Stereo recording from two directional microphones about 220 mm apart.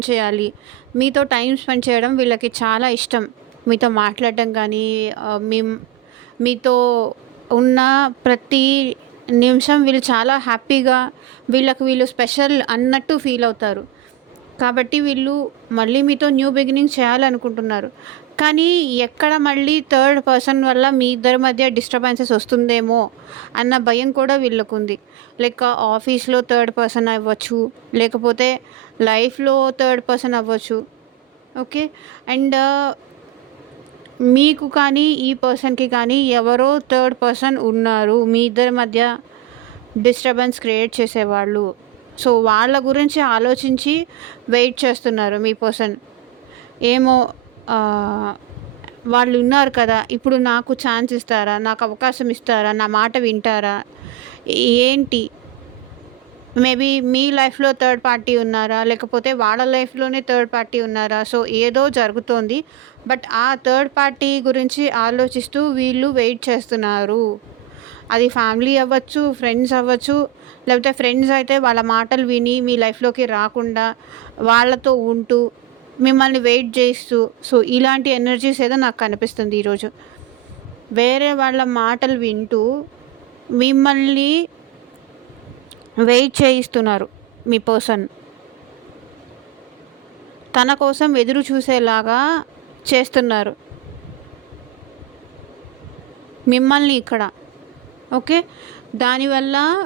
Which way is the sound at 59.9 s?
60° right (ahead or behind).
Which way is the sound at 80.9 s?
60° right (ahead or behind).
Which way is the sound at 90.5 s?
60° right (ahead or behind).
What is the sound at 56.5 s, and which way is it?
Speech, 60° right (ahead or behind).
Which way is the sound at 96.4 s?
60° right (ahead or behind).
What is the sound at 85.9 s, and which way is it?
Speech, 60° right (ahead or behind).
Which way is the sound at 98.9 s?
40° right (ahead or behind).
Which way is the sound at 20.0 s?
60° right (ahead or behind).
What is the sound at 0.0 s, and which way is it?
Speech, 60° right (ahead or behind).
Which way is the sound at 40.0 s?
60° right (ahead or behind).